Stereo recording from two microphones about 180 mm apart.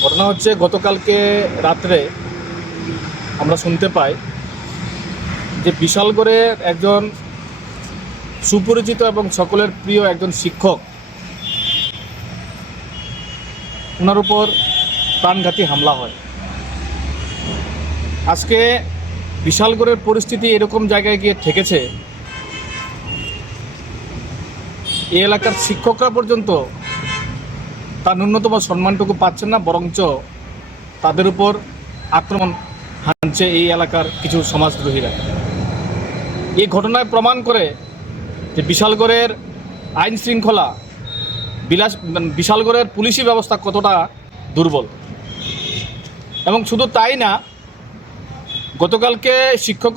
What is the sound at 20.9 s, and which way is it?
Speech, 45° right (ahead or behind).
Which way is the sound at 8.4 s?
10° right (ahead or behind).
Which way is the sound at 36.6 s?
10° right (ahead or behind).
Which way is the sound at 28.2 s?
10° right (ahead or behind).